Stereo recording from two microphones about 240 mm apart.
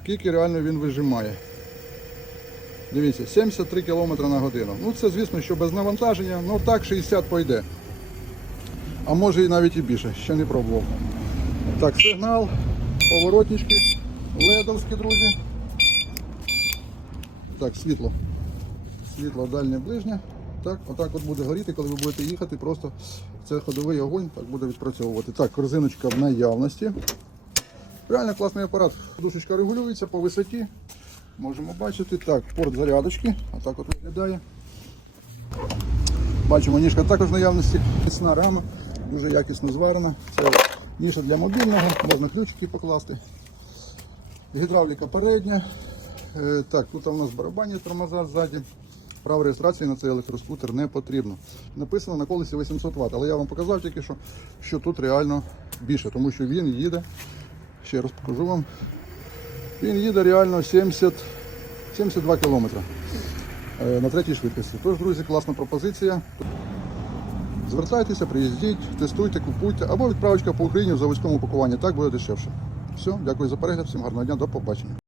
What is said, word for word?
Скільки реально він вижимає. Дивіться, сімдесят три кілометри на годину. Ну це, звісно, що без навантаження, ну так шістдесят пойде. А може і навіть і більше, ще не пробував. Так, сигнал, поворотнички, ледовські, друзі. Так, світло. Світло дальнє, ближнє. Так, отак от буде горіти, коли ви будете їхати, просто це ходовий огонь, так буде відпрацьовувати. Так, корзиночка в наявності. Реально класний апарат. Душечка регулюється по висоті. Можемо бачити. Так, порт зарядочки. Отак от виглядає. Бачимо, ніжка також в наявності. Міцна рама, дуже якісно зварена. Це ніша для мобільного, можна ключики покласти. Гідравліка передня. Е, так, тут у нас барабанні тормоза ззаді. Право реєстрації на цей електроскутер не потрібно. Написано на колесі вісімсот ватт, але я вам показав тільки що, що тут реально більше, тому що він їде, ще раз покажу вам, він їде реально сімдесят, сімдесят два кілометри на третій швидкості. Тож, друзі, класна пропозиція. Звертайтеся, приїздіть, тестуйте, купуйте, або відправочка по Україні в заводському пакуванні, так буде дешевше. Все, дякую за перегляд, всім гарного дня, до побачення.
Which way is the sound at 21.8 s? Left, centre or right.
Centre.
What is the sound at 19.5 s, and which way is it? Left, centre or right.
Speech, centre.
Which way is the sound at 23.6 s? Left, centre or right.
Centre.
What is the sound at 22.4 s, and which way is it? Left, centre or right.
Speech, centre.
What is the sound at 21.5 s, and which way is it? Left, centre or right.
Speech, centre.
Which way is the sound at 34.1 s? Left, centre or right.
Left.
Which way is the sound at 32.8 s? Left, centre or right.
Left.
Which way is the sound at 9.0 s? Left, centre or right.
Centre.